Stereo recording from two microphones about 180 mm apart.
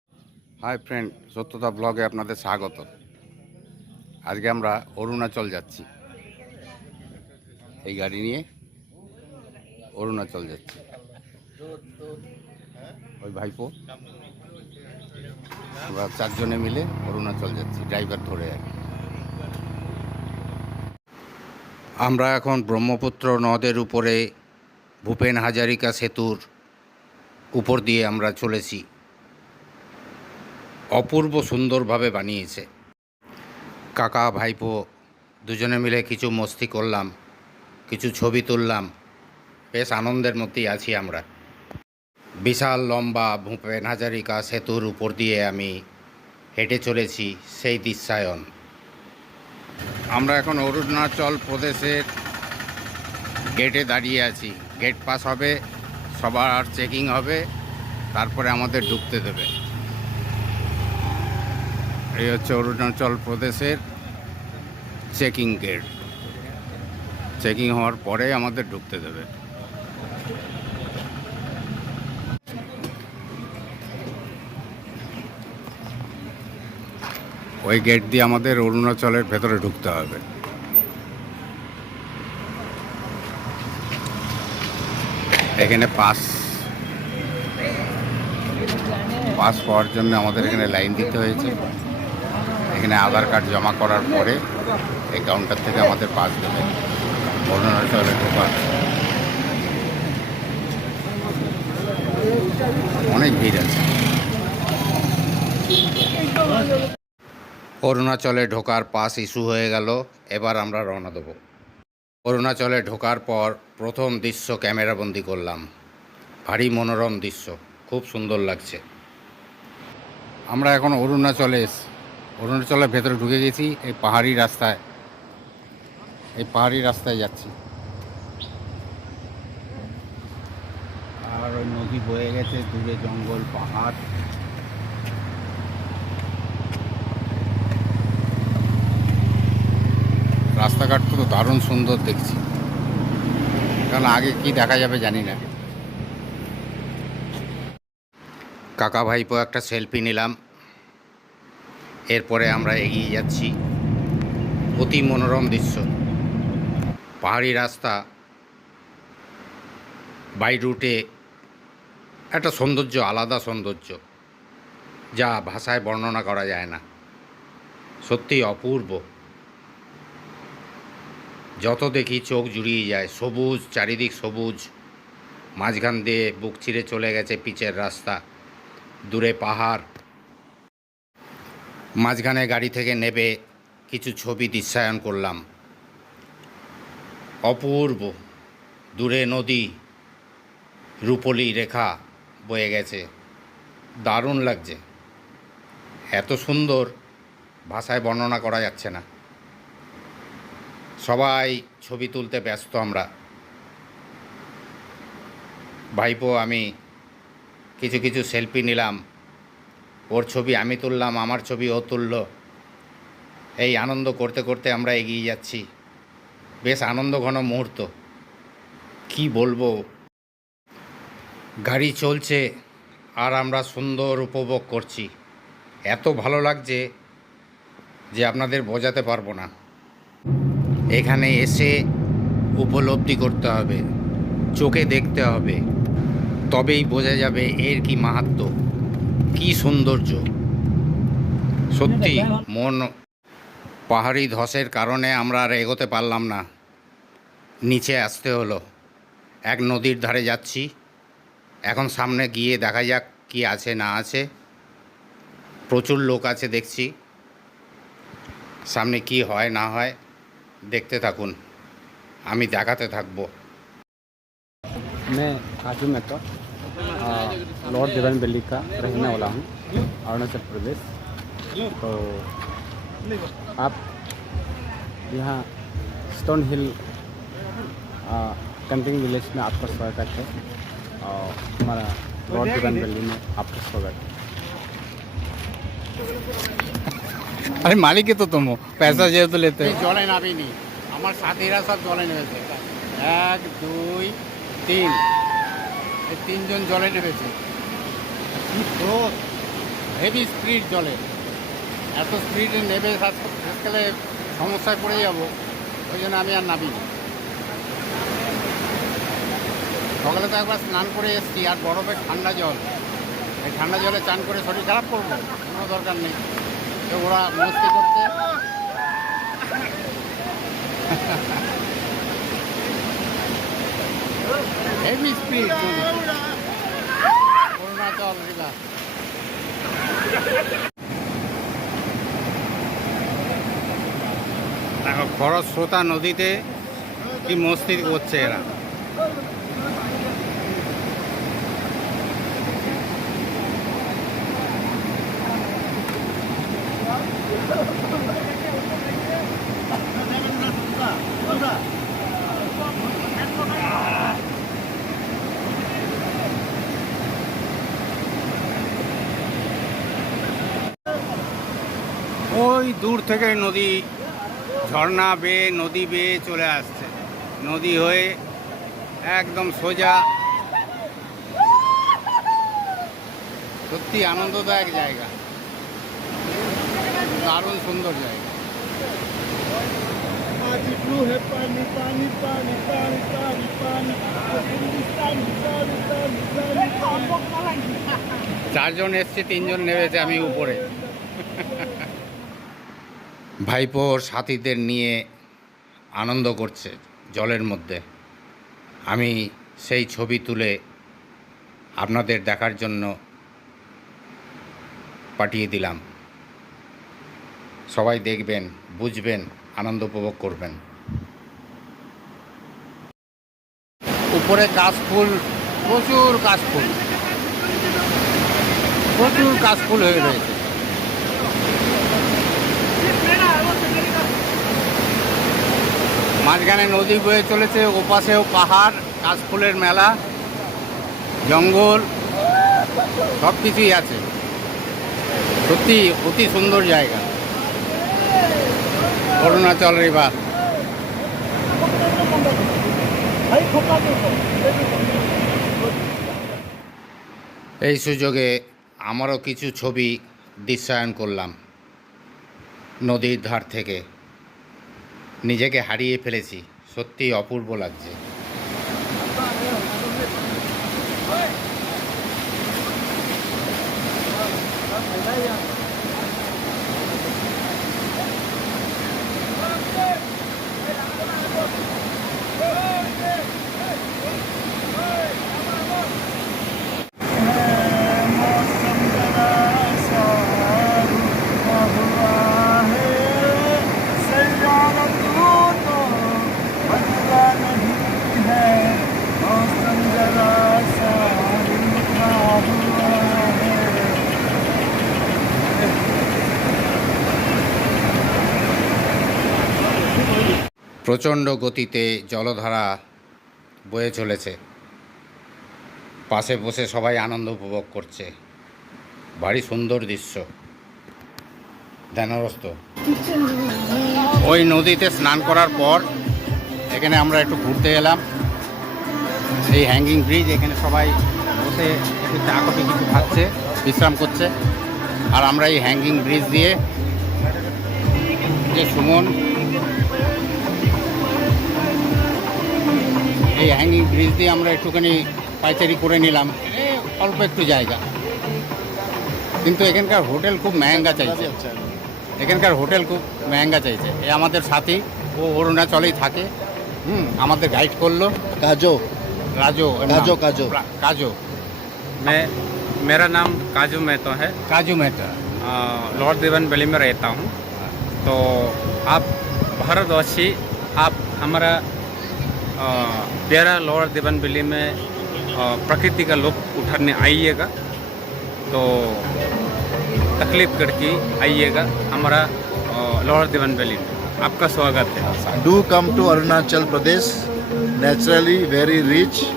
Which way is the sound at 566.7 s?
Centre (ahead or behind).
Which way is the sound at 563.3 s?
Centre (ahead or behind).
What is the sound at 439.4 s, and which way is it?
Speech, 10° right (ahead or behind).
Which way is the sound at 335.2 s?
Centre (ahead or behind).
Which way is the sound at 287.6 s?
Centre (ahead or behind).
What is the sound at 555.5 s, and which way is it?
Speech, centre (ahead or behind).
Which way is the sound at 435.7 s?
10° right (ahead or behind).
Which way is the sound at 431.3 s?
10° right (ahead or behind).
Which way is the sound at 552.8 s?
5° left (ahead or behind).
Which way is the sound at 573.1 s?
Centre (ahead or behind).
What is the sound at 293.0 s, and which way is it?
Speech, 15° right (ahead or behind).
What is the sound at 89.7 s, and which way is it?
Speech, 15° right (ahead or behind).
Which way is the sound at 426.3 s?
15° right (ahead or behind).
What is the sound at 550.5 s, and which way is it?
Speech, 15° right (ahead or behind).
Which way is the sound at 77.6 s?
Centre (ahead or behind).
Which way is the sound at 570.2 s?
Centre (ahead or behind).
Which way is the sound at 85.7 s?
5° right (ahead or behind).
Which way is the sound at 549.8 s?
65° left (ahead or behind).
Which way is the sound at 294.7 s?
15° right (ahead or behind).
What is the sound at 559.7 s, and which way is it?
Speech, centre (ahead or behind).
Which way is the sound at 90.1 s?
5° right (ahead or behind).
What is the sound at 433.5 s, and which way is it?
Speech, 10° right (ahead or behind).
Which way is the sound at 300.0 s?
25° right (ahead or behind).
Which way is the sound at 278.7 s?
25° left (ahead or behind).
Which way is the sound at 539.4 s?
25° right (ahead or behind).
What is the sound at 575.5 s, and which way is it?
Speech, 25° left (ahead or behind).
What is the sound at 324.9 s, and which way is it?
Speech, 20° right (ahead or behind).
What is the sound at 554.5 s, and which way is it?
Speech, 15° right (ahead or behind).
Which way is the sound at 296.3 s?
15° right (ahead or behind).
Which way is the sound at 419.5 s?
10° right (ahead or behind).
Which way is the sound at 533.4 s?
30° right (ahead or behind).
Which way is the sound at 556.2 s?
Centre (ahead or behind).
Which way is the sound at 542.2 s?
15° right (ahead or behind).